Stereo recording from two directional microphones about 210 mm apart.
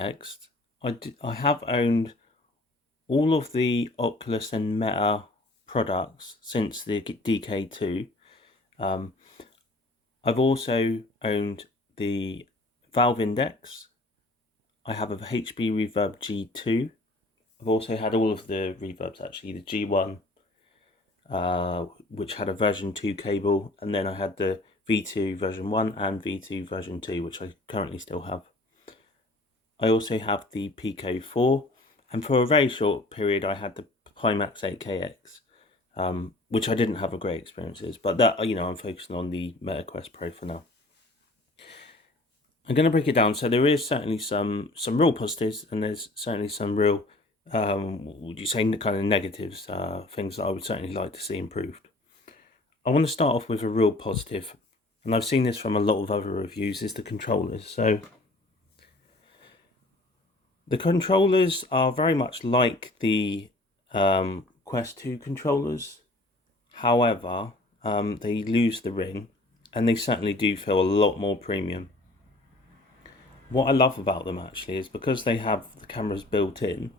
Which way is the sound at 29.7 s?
25° left (ahead or behind).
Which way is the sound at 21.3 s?
25° left (ahead or behind).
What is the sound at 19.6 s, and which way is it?
Speech, 40° left (ahead or behind).